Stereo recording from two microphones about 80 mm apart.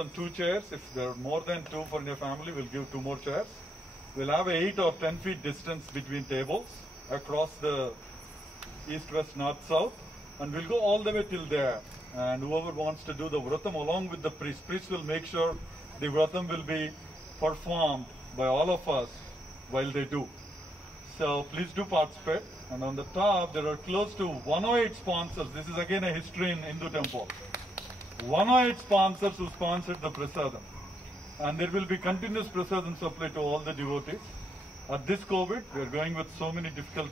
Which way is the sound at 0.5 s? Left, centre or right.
Centre.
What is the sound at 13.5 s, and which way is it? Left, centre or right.
Speech, left.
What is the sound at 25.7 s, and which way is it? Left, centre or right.
Speech, centre.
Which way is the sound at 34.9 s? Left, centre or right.
Centre.